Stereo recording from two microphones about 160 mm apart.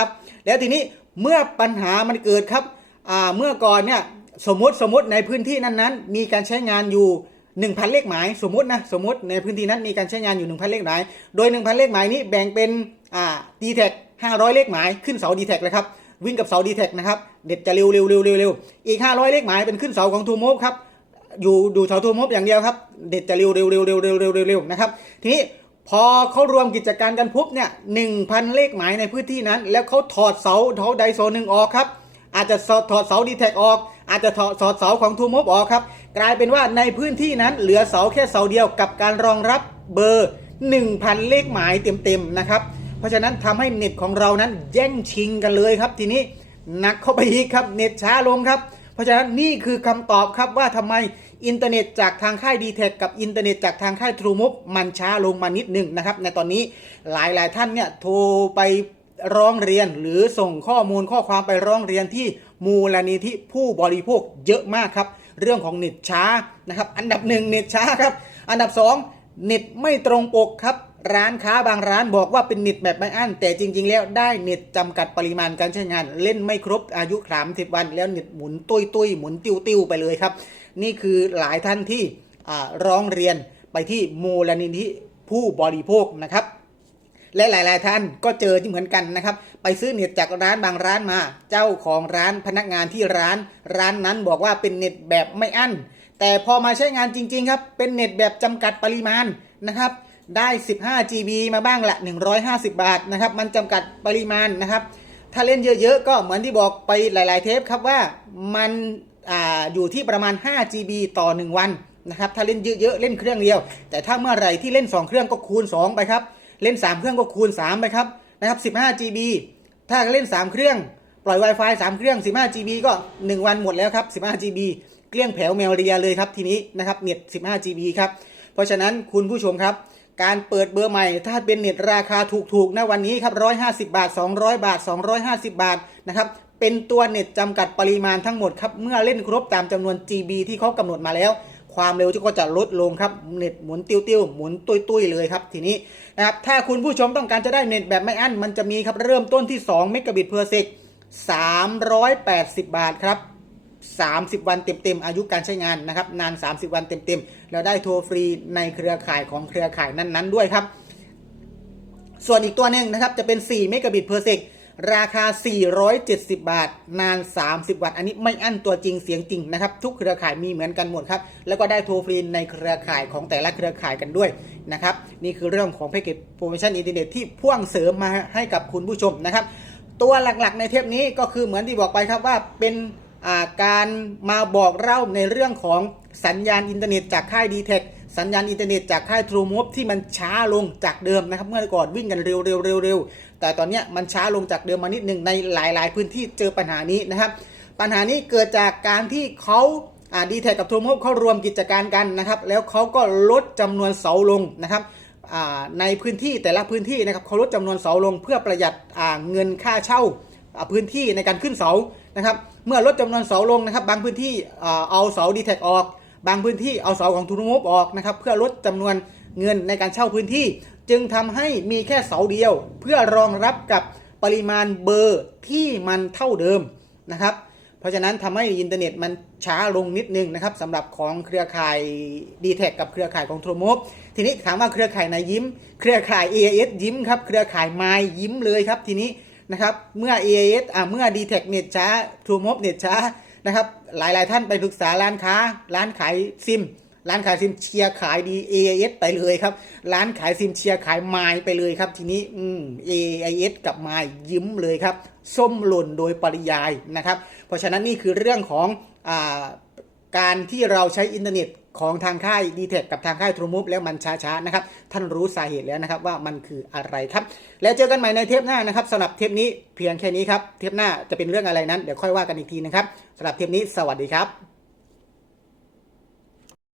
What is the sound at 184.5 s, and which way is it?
A woman's voice, 15° left (ahead or behind).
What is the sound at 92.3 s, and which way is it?
Speech, 15° left (ahead or behind).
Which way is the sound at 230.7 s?
15° left (ahead or behind).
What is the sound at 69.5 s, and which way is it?
Speech, 15° left (ahead or behind).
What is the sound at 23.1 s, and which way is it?
Speech, 15° left (ahead or behind).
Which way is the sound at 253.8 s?
15° left (ahead or behind).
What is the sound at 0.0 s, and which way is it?
Speech, 15° left (ahead or behind).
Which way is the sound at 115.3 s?
20° left (ahead or behind).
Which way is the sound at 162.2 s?
15° left (ahead or behind).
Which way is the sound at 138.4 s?
15° left (ahead or behind).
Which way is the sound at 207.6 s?
20° left (ahead or behind).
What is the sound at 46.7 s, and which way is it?
Speech, 15° left (ahead or behind).